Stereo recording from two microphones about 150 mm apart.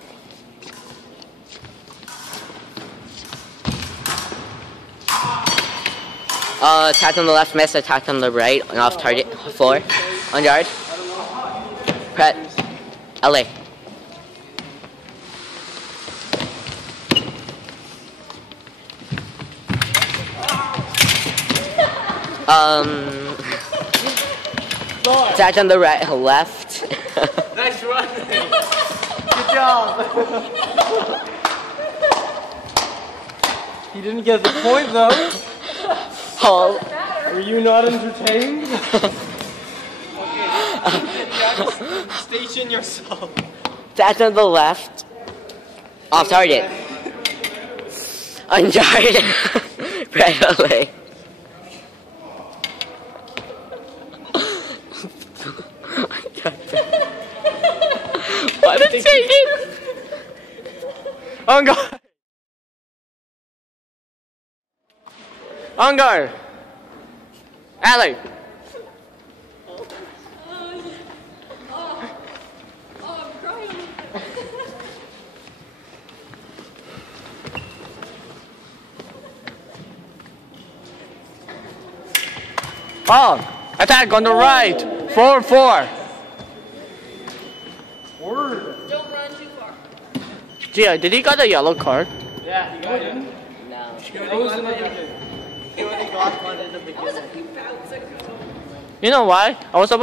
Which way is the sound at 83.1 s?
10° left (ahead or behind).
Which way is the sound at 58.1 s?
5° left (ahead or behind).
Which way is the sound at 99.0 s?
5° right (ahead or behind).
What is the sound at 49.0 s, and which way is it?
Speech, 10° left (ahead or behind).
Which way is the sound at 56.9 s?
50° left (ahead or behind).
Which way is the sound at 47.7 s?
10° right (ahead or behind).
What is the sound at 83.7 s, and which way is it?
A man's voice, 5° right (ahead or behind).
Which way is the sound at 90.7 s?
10° right (ahead or behind).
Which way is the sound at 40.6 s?
Centre (ahead or behind).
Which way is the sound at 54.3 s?
25° left (ahead or behind).